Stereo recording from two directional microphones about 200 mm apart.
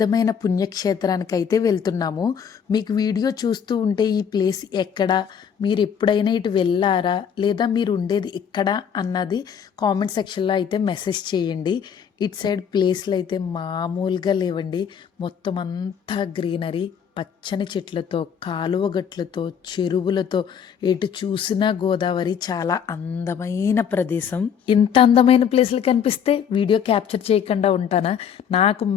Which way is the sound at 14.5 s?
20° left (ahead or behind).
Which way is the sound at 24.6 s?
25° left (ahead or behind).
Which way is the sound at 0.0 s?
20° left (ahead or behind).